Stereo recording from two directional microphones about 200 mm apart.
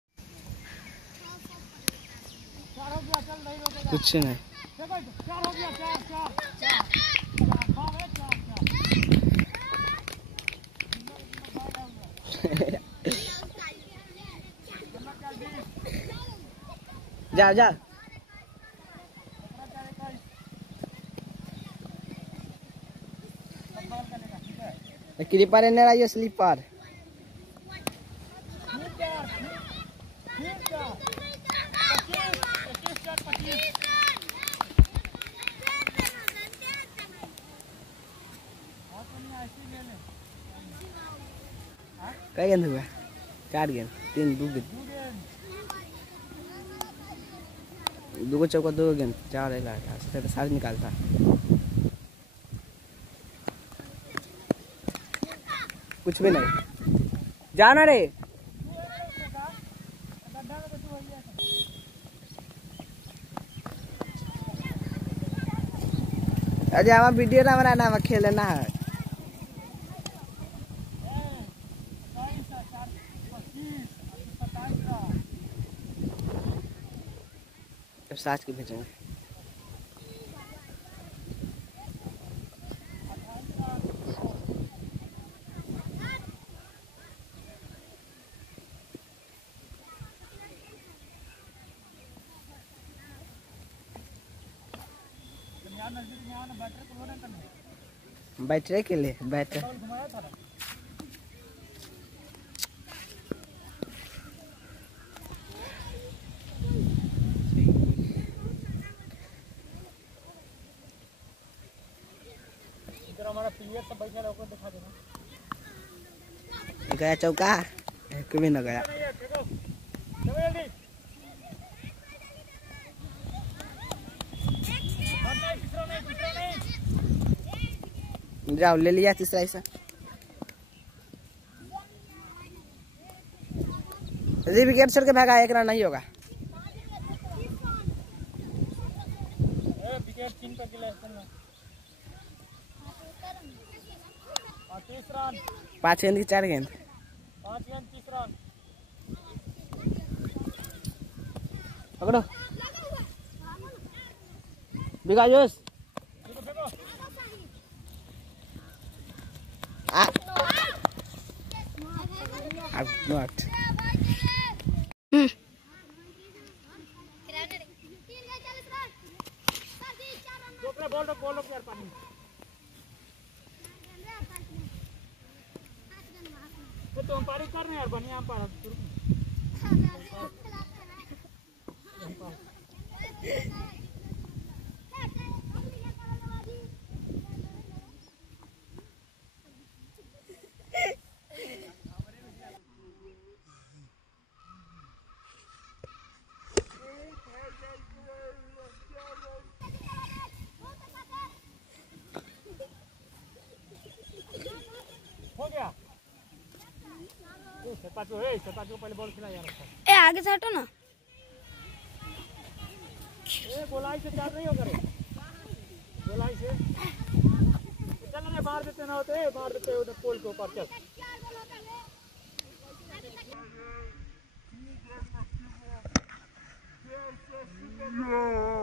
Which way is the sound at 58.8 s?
20° left (ahead or behind).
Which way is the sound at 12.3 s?
55° right (ahead or behind).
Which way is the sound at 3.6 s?
25° right (ahead or behind).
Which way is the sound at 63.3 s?
5° right (ahead or behind).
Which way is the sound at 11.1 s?
70° right (ahead or behind).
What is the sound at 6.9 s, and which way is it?
Children playing, 55° right (ahead or behind).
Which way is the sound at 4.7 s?
20° right (ahead or behind).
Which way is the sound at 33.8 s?
70° right (ahead or behind).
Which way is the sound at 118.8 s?
60° left (ahead or behind).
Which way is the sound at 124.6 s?
55° right (ahead or behind).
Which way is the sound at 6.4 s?
55° right (ahead or behind).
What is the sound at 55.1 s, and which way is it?
Children playing, 60° right (ahead or behind).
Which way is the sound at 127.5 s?
30° left (ahead or behind).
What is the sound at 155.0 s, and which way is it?
Speech, 25° right (ahead or behind).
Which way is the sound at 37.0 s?
60° right (ahead or behind).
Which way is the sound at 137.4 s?
35° right (ahead or behind).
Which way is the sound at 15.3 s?
60° right (ahead or behind).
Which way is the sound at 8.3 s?
55° right (ahead or behind).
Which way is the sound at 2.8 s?
25° right (ahead or behind).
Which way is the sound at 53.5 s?
50° right (ahead or behind).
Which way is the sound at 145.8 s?
10° right (ahead or behind).